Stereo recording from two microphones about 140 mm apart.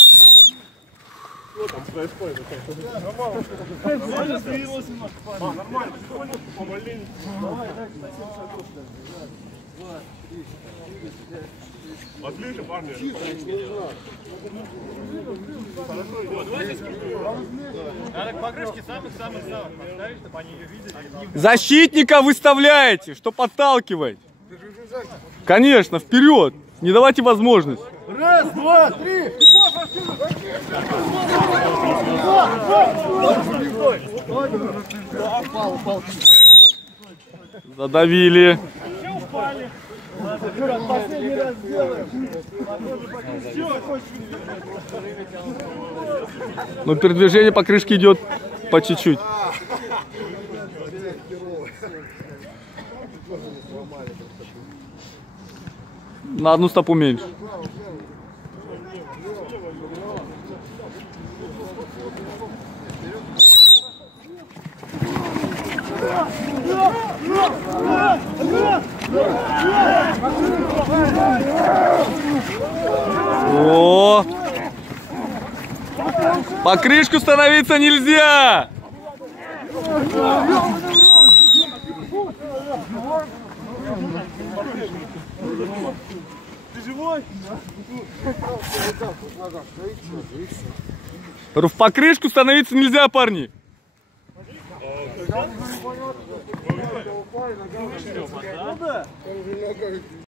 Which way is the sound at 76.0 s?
Centre (ahead or behind).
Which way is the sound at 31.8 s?
5° right (ahead or behind).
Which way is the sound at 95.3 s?
15° right (ahead or behind).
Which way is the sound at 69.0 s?
5° right (ahead or behind).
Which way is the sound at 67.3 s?
5° right (ahead or behind).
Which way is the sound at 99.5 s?
90° left.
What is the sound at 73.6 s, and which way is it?
Boat, centre (ahead or behind).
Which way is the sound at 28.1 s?
90° right.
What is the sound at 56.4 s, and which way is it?
A man's voice, centre (ahead or behind).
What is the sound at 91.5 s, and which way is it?
Speech, 5° right (ahead or behind).